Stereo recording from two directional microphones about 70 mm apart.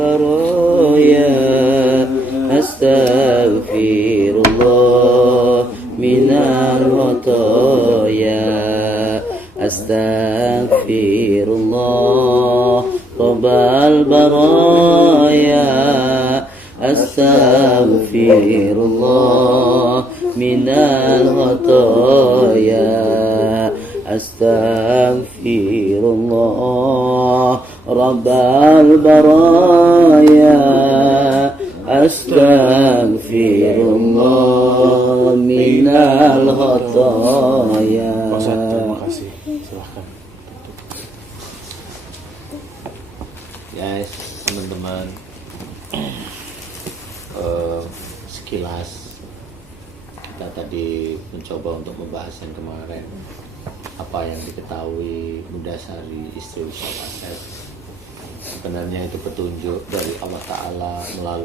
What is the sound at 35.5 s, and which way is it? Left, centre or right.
Mantra, right.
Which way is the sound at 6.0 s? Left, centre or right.
Right.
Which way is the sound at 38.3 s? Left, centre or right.
Right.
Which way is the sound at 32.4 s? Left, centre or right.
Right.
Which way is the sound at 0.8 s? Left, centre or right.
Right.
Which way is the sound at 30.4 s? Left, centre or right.
Right.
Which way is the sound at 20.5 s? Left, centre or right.
Right.